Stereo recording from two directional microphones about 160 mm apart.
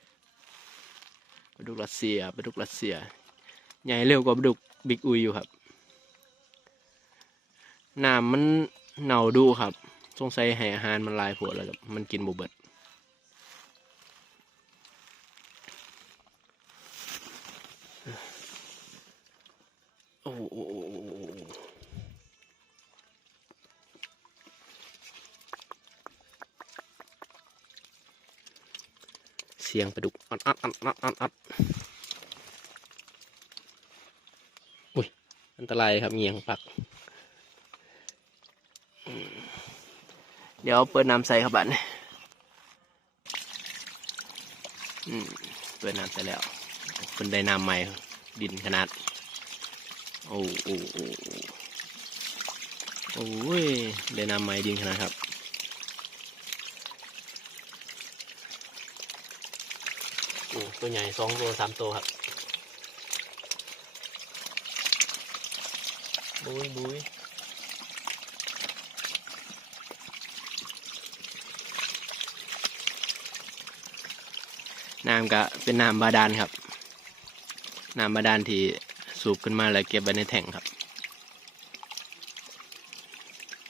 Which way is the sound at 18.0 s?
25° left (ahead or behind).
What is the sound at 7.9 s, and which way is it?
Speech, 5° left (ahead or behind).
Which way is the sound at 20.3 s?
10° right (ahead or behind).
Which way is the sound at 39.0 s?
30° left (ahead or behind).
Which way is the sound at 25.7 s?
10° left (ahead or behind).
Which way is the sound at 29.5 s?
20° left (ahead or behind).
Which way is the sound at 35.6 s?
35° left (ahead or behind).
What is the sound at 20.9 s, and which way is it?
Water, 10° right (ahead or behind).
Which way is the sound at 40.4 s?
15° left (ahead or behind).